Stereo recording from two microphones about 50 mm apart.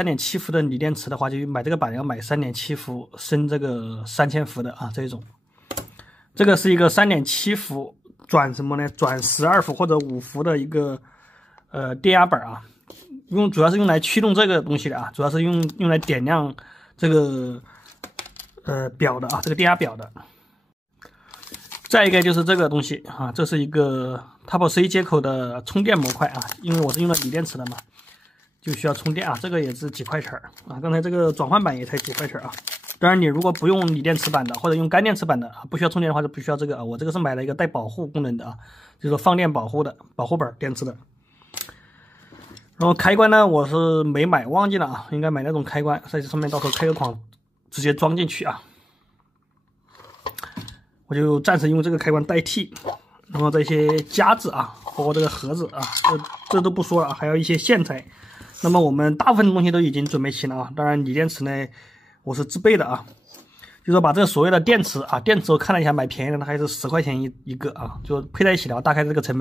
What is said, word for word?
三点七伏的锂电池的话，就买这个板要买三点七伏升这个三千伏的啊，这种。这个是一个三点七伏转什么呢？转十二伏或者五伏的一个呃电压板啊，用主要是用来驱动这个东西的啊，主要是用用来点亮这个呃表的啊，这个电压表的。再一个就是这个东西啊，这是一个 Type C 接口的充电模块啊，因为我是用了锂电池的嘛。就需要充电啊，这个也是几块钱啊。刚才这个转换板也才几块钱啊。当然，你如果不用锂电池板的，或者用干电池板的啊，不需要充电的话，就不需要这个啊。我这个是买了一个带保护功能的啊，就是说放电保护的保护板电池的。然后开关呢，我是没买，忘记了啊，应该买那种开关，在这上面到时候开个孔，直接装进去啊。我就暂时用这个开关代替。然后这些夹子啊，包括这个盒子啊，这这都不说了，还有一些线材。那么我们大部分东西都已经准备齐了啊，当然锂电池呢，我是自备的啊，就说把这个所谓的电池啊，电池我看了一下，买便宜的它还是十块钱一一个啊，就配在一起的话，大概这个成本。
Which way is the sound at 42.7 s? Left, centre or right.
Left.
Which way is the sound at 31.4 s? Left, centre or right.
Left.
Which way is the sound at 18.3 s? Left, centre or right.
Left.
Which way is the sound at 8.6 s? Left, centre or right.
Left.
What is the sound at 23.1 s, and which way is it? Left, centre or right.
Speech, centre.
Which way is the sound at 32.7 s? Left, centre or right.
Left.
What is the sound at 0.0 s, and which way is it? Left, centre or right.
Speech, centre.